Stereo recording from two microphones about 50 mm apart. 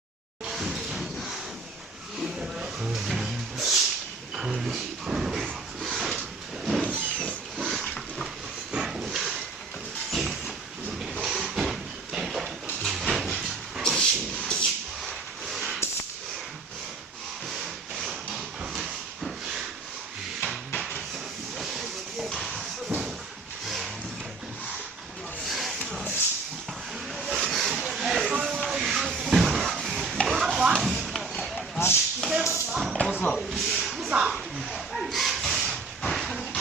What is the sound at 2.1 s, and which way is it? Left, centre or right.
Music, centre.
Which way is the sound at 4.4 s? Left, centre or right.
Centre.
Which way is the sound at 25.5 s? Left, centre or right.
Centre.